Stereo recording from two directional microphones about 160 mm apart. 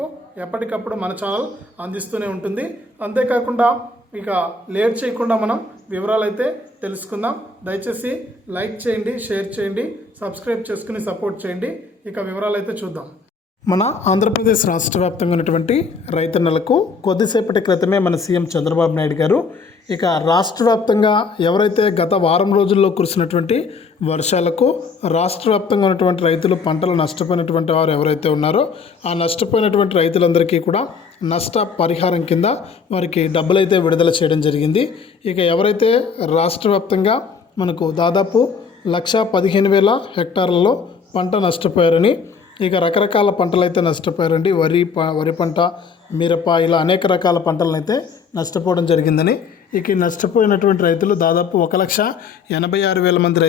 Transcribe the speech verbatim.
ఎప్పటికప్పుడు మన ఛానల్ అందిస్తూనే ఉంటుంది. అంతేకాకుండా ఇక లేట్ చేయకుండా మనం వివరాలు అయితే తెలుసుకుందాం. దయచేసి లైక్ చేయండి, షేర్ చేయండి, సబ్స్క్రైబ్ చేసుకుని సపోర్ట్ చేయండి. ఇక వివరాలు అయితే చూద్దాం. మన ఆంధ్రప్రదేశ్ రాష్ట్ర వ్యాప్తంగా ఉన్నటువంటి రైతన్నలకు కొద్దిసేపటి క్రితమే మన సీఎం చంద్రబాబు నాయుడు గారు ఇక రాష్ట్ర వ్యాప్తంగా ఎవరైతే గత వారం రోజుల్లో కురిసినటువంటి వర్షాలకు రాష్ట్ర వ్యాప్తంగా ఉన్నటువంటి రైతులు పంటలు నష్టపోయినటువంటి వారు ఎవరైతే ఉన్నారో ఆ నష్టపోయినటువంటి రైతులందరికీ కూడా నష్ట పరిహారం కింద వారికి డబ్బులైతే విడుదల చేయడం జరిగింది. ఇక ఎవరైతే రాష్ట్ర వ్యాప్తంగా మనకు దాదాపు లక్ష పదిహేను వేల హెక్టార్లలో పంట నష్టపోయారని, ఇక రకరకాల పంటలు అయితే నష్టపోయారండి. వరి వరి పంట, మిరప, ఇలా అనేక రకాల పంటలను అయితే నష్టపోవడం జరిగిందని, ఇక నష్టపోయినటువంటి రైతులు దాదాపు ఒక లక్ష ఎనభై ఆరు వేల మంది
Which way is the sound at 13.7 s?
40° left (ahead or behind).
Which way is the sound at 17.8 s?
15° left (ahead or behind).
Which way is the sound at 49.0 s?
75° left (ahead or behind).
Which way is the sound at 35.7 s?
35° left (ahead or behind).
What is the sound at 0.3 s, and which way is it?
Speech, 10° right (ahead or behind).